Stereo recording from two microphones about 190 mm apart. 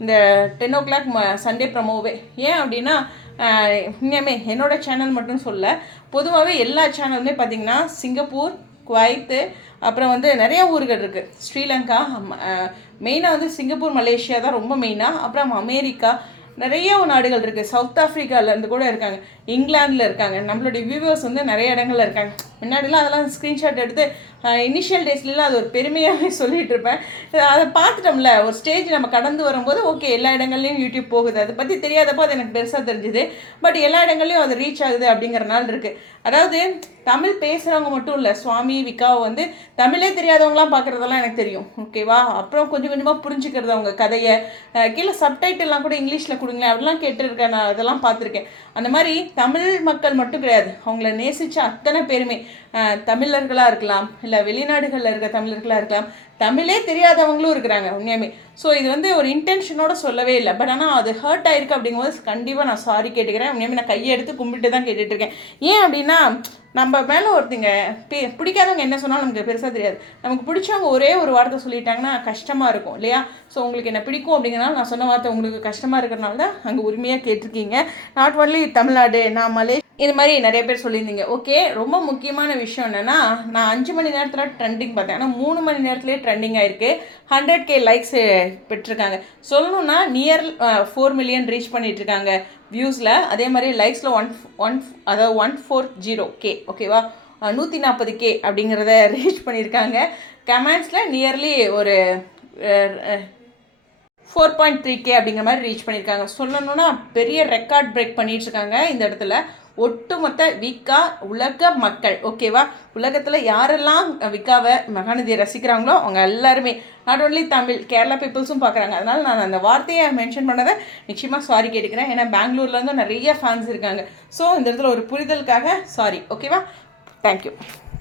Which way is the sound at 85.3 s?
25° left (ahead or behind).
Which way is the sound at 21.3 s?
25° left (ahead or behind).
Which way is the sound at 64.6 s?
25° left (ahead or behind).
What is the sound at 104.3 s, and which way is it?
A woman's voice, 25° left (ahead or behind).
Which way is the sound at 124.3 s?
35° left (ahead or behind).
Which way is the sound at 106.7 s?
25° left (ahead or behind).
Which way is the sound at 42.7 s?
30° left (ahead or behind).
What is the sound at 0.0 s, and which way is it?
A woman's voice, 25° left (ahead or behind).